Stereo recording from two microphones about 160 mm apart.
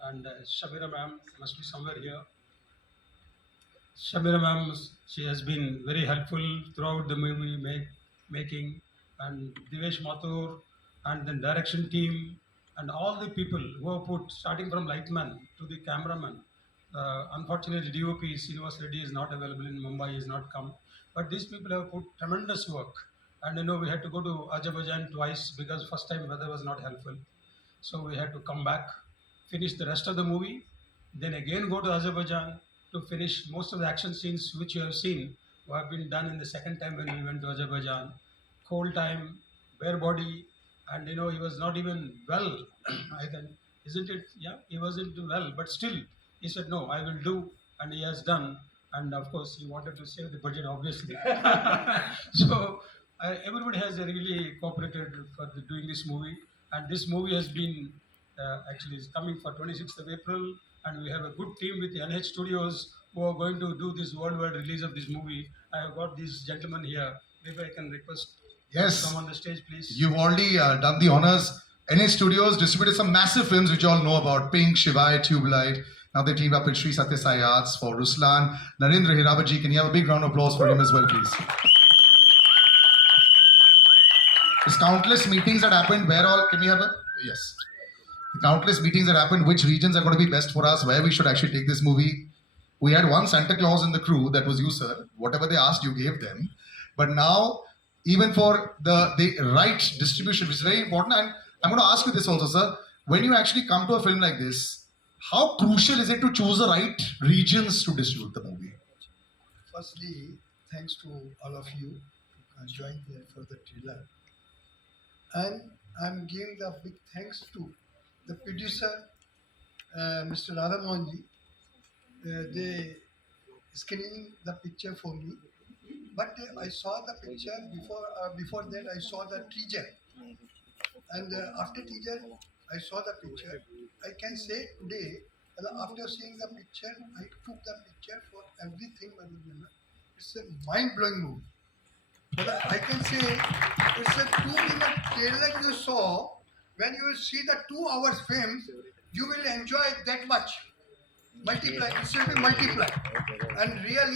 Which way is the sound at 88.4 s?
30° left (ahead or behind).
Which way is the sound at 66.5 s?
35° left (ahead or behind).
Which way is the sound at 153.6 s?
40° left (ahead or behind).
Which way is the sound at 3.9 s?
35° left (ahead or behind).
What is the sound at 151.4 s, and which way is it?
Speech, 40° left (ahead or behind).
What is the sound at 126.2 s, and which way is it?
A man's voice, 30° left (ahead or behind).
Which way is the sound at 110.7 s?
30° left (ahead or behind).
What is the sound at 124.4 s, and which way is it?
A man's voice, 30° left (ahead or behind).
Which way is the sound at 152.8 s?
65° right (ahead or behind).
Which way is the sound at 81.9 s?
20° right (ahead or behind).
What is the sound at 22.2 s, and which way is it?
A man's voice, 35° left (ahead or behind).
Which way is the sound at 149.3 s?
40° left (ahead or behind).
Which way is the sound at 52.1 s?
35° left (ahead or behind).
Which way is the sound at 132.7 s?
30° left (ahead or behind).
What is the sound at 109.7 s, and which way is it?
Speech, 30° left (ahead or behind).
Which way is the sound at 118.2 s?
30° left (ahead or behind).